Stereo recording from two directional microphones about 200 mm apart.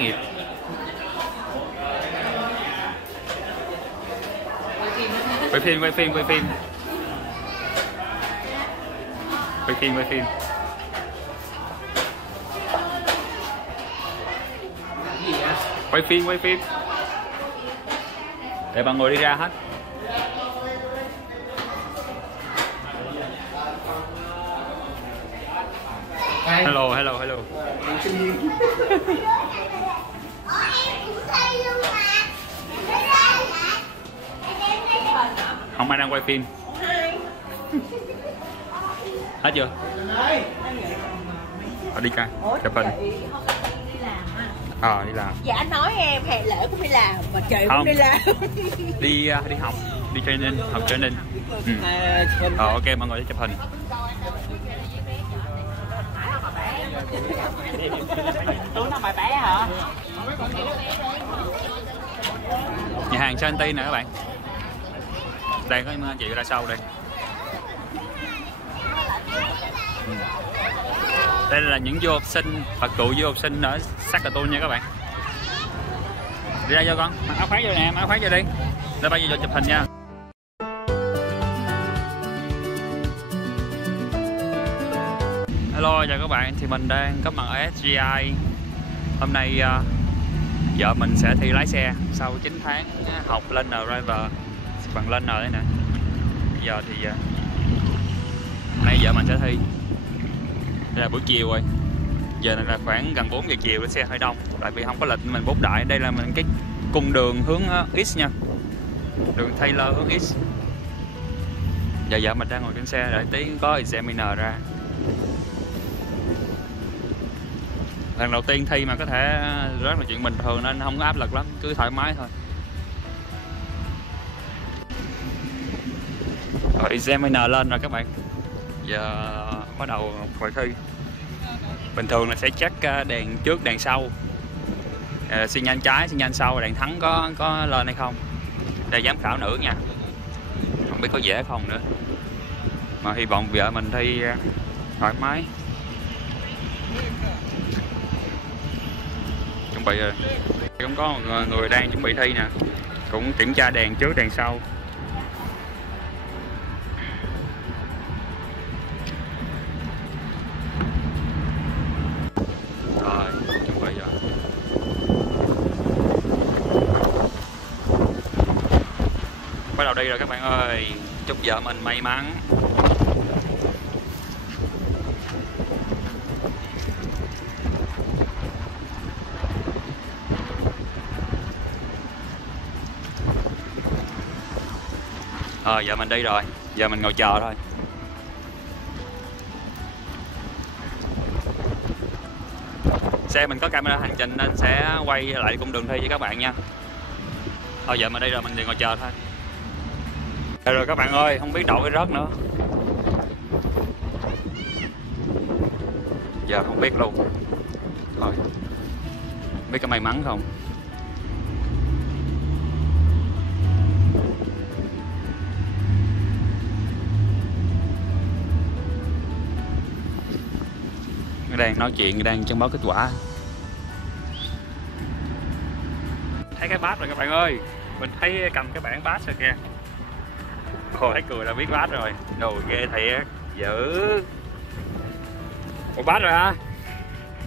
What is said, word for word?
It. Quay phim, quay phim, quay phim. Quay phim, quay phim. Quay phim, quay phim. Để mọi người đi ra hết. Hello, hello, hello. Không ai đang quay phim. Hết chưa? Ở đi coi. Chụp hình. Ờ đi làm. Dạ anh nói em hè lễ cũng đi làm mà chị cũng đi làm. Đi đi học, đi training, học training. Ừ. Ờ ok mọi người chụp hình. Tuấn nó bài bé hả? Nhà hàng Santi nè các bạn. Đây có anh chị ra sau đây. Ừ. Đây là những du học sinh và cựu du học sinh ở Saskatoon nha các bạn. Đi ra cho con, mặc áo khoác vô nè, áo khoác vô đi. Để bao giờ chụp hình nha. Hello chào các bạn, thì mình đang có mặt ở ét giê i. Hôm nay uh, vợ mình sẽ thi lái xe sau chín tháng học Learner Driver bằng Learner đây nè. Bây giờ thì uh, nay vợ mình sẽ thi. Đây là buổi chiều rồi. Giờ này là khoảng gần bốn giờ chiều, xe hơi đông. Tại vì không có lịch mình bốc đại. Đây là mình cái cung đường hướng uh, X nha. Đường Taylor hướng X. Giờ vợ mình đang ngồi trên xe để tí có examiner ra. Lần đầu tiên thi mà có thể rất là chuyện bình thường nên không có áp lực lắm, cứ thoải mái thôi. Rồi examiner lên rồi các bạn. Giờ bắt đầu bài thi. Bình thường là sẽ check đèn trước, đèn sau, à, xi nhan trái, xi nhan sau, đèn thắng có có lên hay không. Đây giám khảo nữ nha, không biết có dễ không nữa. Mà hy vọng vợ mình thi thoải mái. Chuẩn bị rồi. Cũng có một người đang chuẩn bị thi nè, cũng kiểm tra đèn trước, đèn sau. Rồi, chuẩn bị rồi. Bắt đầu đi rồi các bạn ơi. Chúc vợ mình may mắn. Ờ, giờ mình đi rồi, giờ mình ngồi chờ thôi. Xe mình có camera hành trình nên sẽ quay lại cung đường thi với các bạn nha. Thôi giờ mình đi rồi, mình đi ngồi chờ thôi. Rồi, rồi các bạn ơi, không biết đậu cái rớt nữa. Giờ không biết luôn. Thôi, biết có may mắn không? Đang nói chuyện, đang thông báo kết quả. Thấy cái badge rồi các bạn ơi. Mình thấy cầm cái bảng badge rồi kìa. Ồ, thấy cười là biết badge rồi. Đồ ghê thiệt. Dữ. Ủa badge rồi hả?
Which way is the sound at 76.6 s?
15° left (ahead or behind).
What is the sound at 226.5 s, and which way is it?
Speech, 5° left (ahead or behind).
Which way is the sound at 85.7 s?
5° left (ahead or behind).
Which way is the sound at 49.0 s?
15° left (ahead or behind).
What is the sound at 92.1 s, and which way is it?
Speech, 15° left (ahead or behind).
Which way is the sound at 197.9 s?
5° left (ahead or behind).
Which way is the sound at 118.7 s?
15° left (ahead or behind).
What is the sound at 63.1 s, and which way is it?
Speech, 5° left (ahead or behind).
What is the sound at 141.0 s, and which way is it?
Speech, 5° left (ahead or behind).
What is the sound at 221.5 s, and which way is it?
Speech, 10° left (ahead or behind).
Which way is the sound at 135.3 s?
10° left (ahead or behind).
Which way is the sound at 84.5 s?
Centre (ahead or behind).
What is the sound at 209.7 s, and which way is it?
Speech, 15° left (ahead or behind).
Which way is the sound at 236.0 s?
5° left (ahead or behind).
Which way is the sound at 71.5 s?
5° left (ahead or behind).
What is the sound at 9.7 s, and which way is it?
Speech, 10° left (ahead or behind).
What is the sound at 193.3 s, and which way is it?
Speech, 10° left (ahead or behind).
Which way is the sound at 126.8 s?
5° left (ahead or behind).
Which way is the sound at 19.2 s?
10° left (ahead or behind).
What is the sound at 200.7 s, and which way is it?
Speech, 10° left (ahead or behind).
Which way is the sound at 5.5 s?
10° left (ahead or behind).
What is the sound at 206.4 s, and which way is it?
Speech, 10° left (ahead or behind).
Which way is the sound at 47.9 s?
50° left (ahead or behind).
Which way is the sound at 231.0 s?
5° left (ahead or behind).